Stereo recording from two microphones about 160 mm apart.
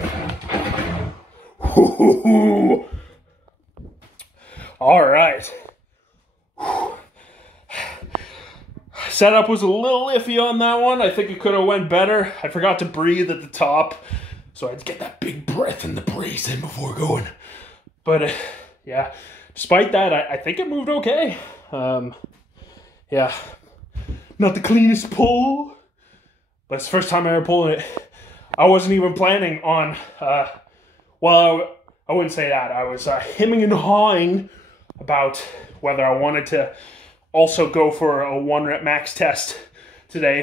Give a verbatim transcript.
All right. Setup was a little iffy on that one. I think it could have went better. I forgot to breathe at the top, so I had to get that big breath in the brace in before going. But uh, yeah, despite that, I, I think it moved okay. Um, yeah, not the cleanest pull, but it's the first time I ever pulled it. I wasn't even planning on, uh, well, I, I wouldn't say that. I was uh, hemming and hawing about whether I wanted to also go for a one rep max test today.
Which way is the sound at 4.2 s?
10° left (ahead or behind).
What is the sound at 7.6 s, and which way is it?
Gasp, 5° left (ahead or behind).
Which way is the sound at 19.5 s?
10° left (ahead or behind).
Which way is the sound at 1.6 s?
10° left (ahead or behind).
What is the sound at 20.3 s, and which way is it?
Speech, 10° left (ahead or behind).